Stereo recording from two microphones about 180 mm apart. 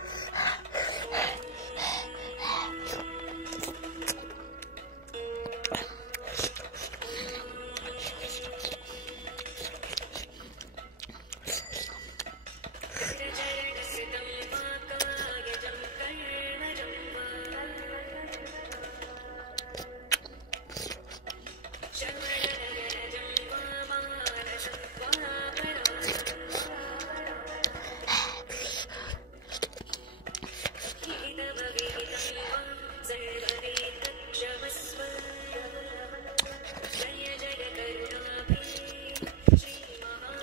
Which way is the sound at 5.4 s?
15° left (ahead or behind).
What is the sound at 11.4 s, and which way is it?
Music, 15° left (ahead or behind).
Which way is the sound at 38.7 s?
20° left (ahead or behind).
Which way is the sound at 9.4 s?
20° left (ahead or behind).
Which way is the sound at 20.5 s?
20° left (ahead or behind).